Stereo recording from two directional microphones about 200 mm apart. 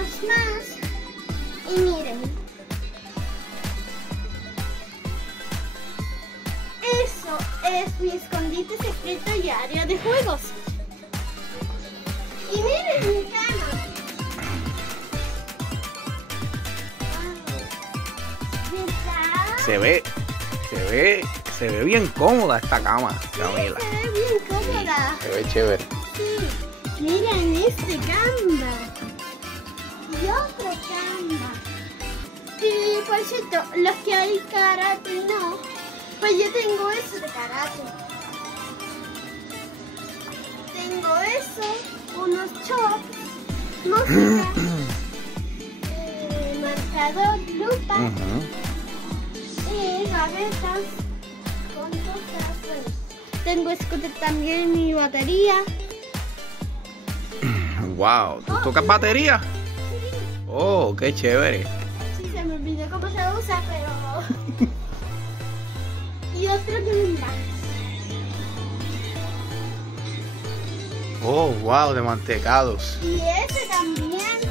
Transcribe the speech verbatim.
Más. Y miren. Eso es mi escondite secreto y área de juegos. Y miren mi cama. Se ve, se ve, se ve bien cómoda esta cama, Camila. Sí, se ve bien cómoda. Sí, se ve chévere. Sí. Miren este cama. Y otro cama. Y por cierto, los que hay karate no. Pues yo tengo eso de karate. Tengo eso, unos chops, música, eh, marcador, lupa. Uh-huh. Y gavetas con cosas. Tengo scooter también, mi batería. Wow, ¿tú oh, tocas batería? Sí. Oh, qué chévere. Sí, se me olvidó cómo se usa, pero... y otro de más. Oh, wow, de mantecados. Y ese también.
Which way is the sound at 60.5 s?
Centre (ahead or behind).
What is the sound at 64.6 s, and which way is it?
Music, 30° left (ahead or behind).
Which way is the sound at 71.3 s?
Centre (ahead or behind).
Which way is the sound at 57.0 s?
5° right (ahead or behind).